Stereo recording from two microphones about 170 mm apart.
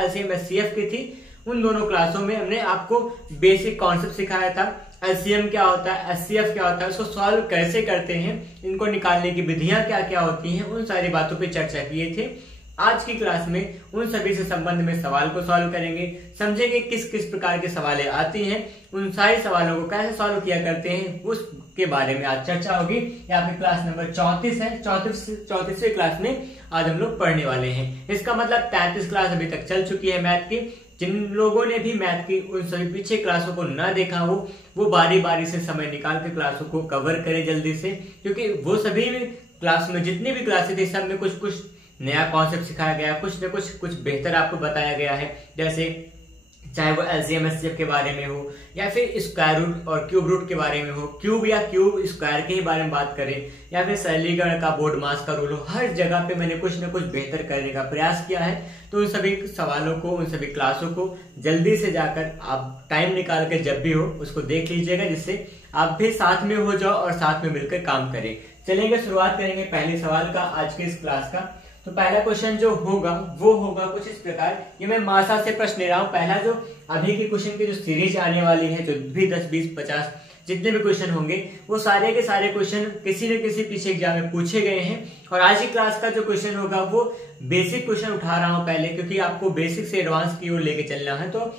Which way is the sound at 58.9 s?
Centre (ahead or behind).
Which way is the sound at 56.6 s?
15° right (ahead or behind).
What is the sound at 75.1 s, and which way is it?
Speech, 5° left (ahead or behind).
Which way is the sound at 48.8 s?
Centre (ahead or behind).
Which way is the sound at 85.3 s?
10° right (ahead or behind).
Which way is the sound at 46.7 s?
10° right (ahead or behind).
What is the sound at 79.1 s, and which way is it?
A man's voice, 5° right (ahead or behind).